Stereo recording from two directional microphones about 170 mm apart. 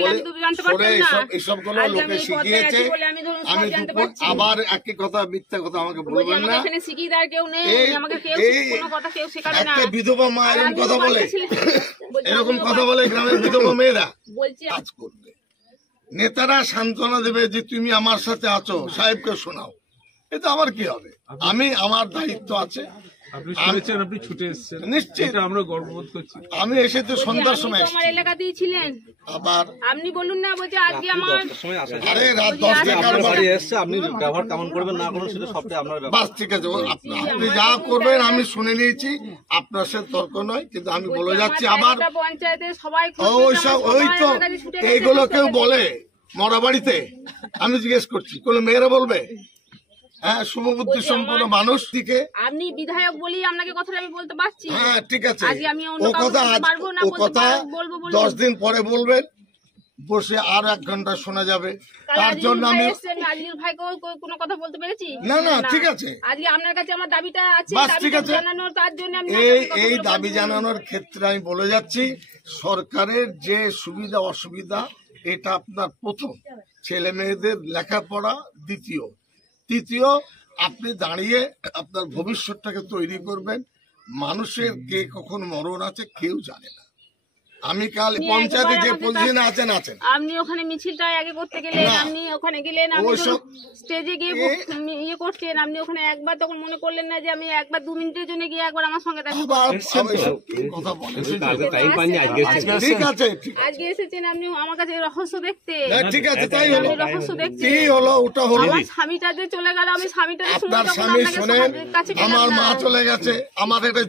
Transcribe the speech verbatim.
এসব গুলো লোকে শিখিয়েছে। আমি আবার একই কথা মিথ্যা কথা আমাকে বলবেন না। একটা বিধবা মা এরকম কথা বলে, এরকম কথা বলে গ্রামের বিধবা মেয়েরা কাজ করবে। নেতারা সান্ত্বনা দেবে যে তুমি আমার সাথে আছো, সাহেবকে শোনাও, এটা আমার কি হবে? আমি আমার দায়িত্ব আছে। আপনি শুনেছেন, আপনি ছুটে এসেছেন, নিশ্চয়ই আমরা গর্ববোধ করছি। আমি এসে তো সন্ধ্যার সময় আমার এলাকাতেই ছিলেন, আবার আপনি বলুন না বলছে আজকে আমার আরে রাত দশটা কারবারে এসেছে, আপনি ব্যবহার কেমন করবেন না করবেন সেটা সবটাই আপনার ব্যাপার। বাস ঠিক আছে, আপনি যা করবেন আমি শুনে নিয়েছি, আপনার সাথে তর্ক নয়। কিন্তু আমি বলে যাচ্ছি আবার পঞ্চায়েতে সবাই ওই সব ওই তো এইগুলো কেউ বলে মরা বাড়িতে, আমি জিজ্ঞেস করছি কোন মেয়েরা বলবে? হ্যাঁ, শুভবুদ্ধি সম্পন্ন মানুষ থেকে আপনি বিধায়ক বলি আপনাকে কথাটা আমি বলতে পারছি। হ্যাঁ ঠিক আছে, ও কথা ও কথা দশ দিন পরে বলবেন, বসে আর এক ঘন্টা শোনা যাবে। তার জন্য আমি আজিজুল ভাইকে কোনো কথা বলতে পেরেছি না। না ঠিক আছে, আজকে আপনার কাছে আমার দাবিটা আছে, ঠিক আছে জানানোর, তার জন্য আমি এই এই দাবি জানানোর ক্ষেত্রে আমি বলে যাচ্ছি সরকারের যে সুবিধা অসুবিধা, এটা আপনার প্রথম ছেলে মেয়েদের লেখাপড়া, দ্বিতীয় তৃতীয় আপনি দাঁড়িয়ে আপনার ভবিষ্যৎটাকে তৈরি করবেন। মানুষের কে কখন মরণ আছে কেউ জানে না। আমি কাল পঞ্চায়েতে যে পজিশনে আছেন আছেন আপনি ওখানে মিছিলটা আগে করতে গেলেন, আপনি ওখানে গেলেন, আপনি স্টেজে গিয়ে ইয়ে করছেন, আপনি ওখানে একবার তখন মনে করলেন না যে আমি একবার দু মিনিটের জন্য গিয়ে একবার আমার সঙ্গে দেখা কথা বলেন? ঠিক আছে, আজকে এসেছেন আপনি আমার কাছে রহস্য দেখতে। ঠিক আছে, তাই হলো, রহস্য দেখতে হলো, ওটা হলো। আমার স্বামীটা যে চলে গেল, আমি স্বামীটা আপনার স্বামী শোনেন, আমার মা চলে গেছে, আমার একটা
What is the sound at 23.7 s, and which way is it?
A man's voice, 30° right (ahead or behind).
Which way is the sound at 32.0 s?
55° right (ahead or behind).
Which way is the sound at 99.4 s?
50° right (ahead or behind).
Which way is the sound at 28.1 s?
30° left (ahead or behind).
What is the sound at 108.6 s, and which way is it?
Speech, 15° left (ahead or behind).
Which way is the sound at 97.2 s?
15° left (ahead or behind).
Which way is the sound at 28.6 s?
15° left (ahead or behind).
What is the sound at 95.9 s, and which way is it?
A woman's voice, 50° left (ahead or behind).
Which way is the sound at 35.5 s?
15° right (ahead or behind).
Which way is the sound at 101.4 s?
40° right (ahead or behind).